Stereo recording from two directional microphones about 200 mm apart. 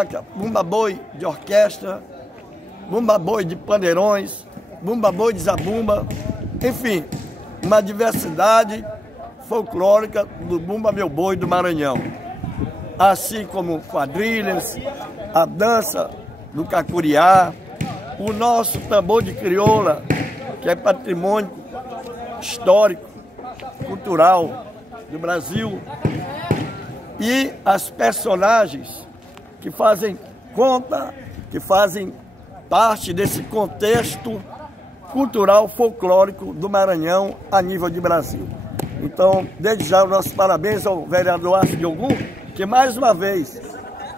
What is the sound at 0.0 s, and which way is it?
Speech, centre (ahead or behind).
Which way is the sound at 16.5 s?
Centre (ahead or behind).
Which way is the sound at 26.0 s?
40° right (ahead or behind).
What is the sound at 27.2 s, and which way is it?
A man's voice, centre (ahead or behind).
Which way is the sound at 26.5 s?
40° right (ahead or behind).